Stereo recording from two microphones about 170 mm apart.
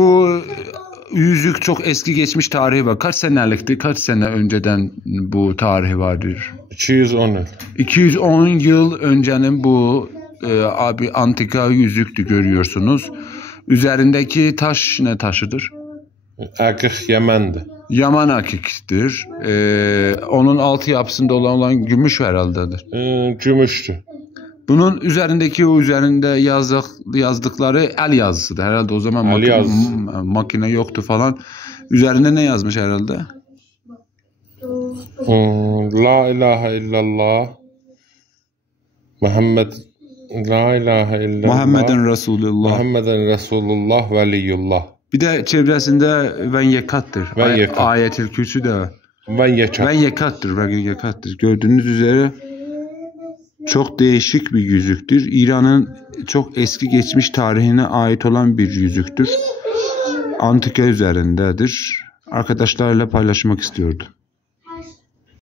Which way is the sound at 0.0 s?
20° left (ahead or behind).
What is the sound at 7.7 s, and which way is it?
Speech, 10° left (ahead or behind).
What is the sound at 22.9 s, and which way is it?
Speech, 60° right (ahead or behind).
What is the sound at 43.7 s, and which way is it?
Speech, 75° right (ahead or behind).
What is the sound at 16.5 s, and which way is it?
Speech, 75° right (ahead or behind).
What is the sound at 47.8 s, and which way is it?
Speech, 20° left (ahead or behind).